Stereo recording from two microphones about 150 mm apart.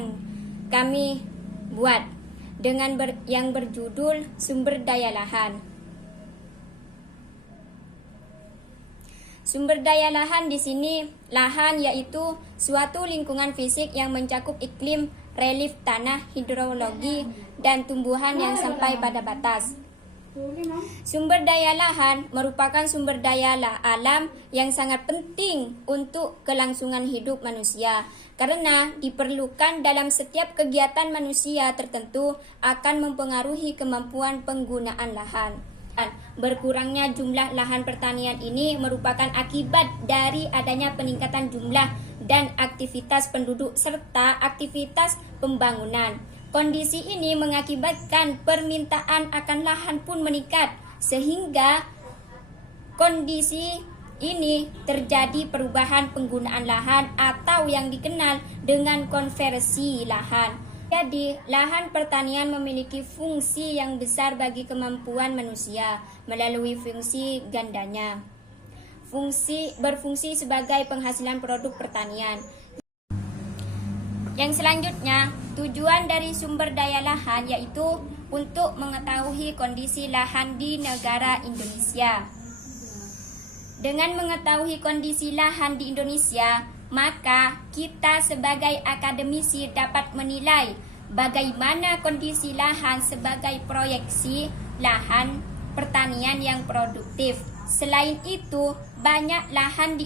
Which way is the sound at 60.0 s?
45° right (ahead or behind).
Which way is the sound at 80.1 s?
45° right (ahead or behind).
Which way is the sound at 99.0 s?
50° right (ahead or behind).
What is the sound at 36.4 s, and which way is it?
A woman's voice, 45° right (ahead or behind).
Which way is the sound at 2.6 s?
35° right (ahead or behind).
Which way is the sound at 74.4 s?
45° right (ahead or behind).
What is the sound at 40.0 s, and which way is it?
Speech, 45° right (ahead or behind).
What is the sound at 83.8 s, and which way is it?
A woman's voice, 50° right (ahead or behind).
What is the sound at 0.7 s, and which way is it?
A woman's voice, 40° right (ahead or behind).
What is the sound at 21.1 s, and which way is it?
A woman's voice, 40° right (ahead or behind).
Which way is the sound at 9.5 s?
35° right (ahead or behind).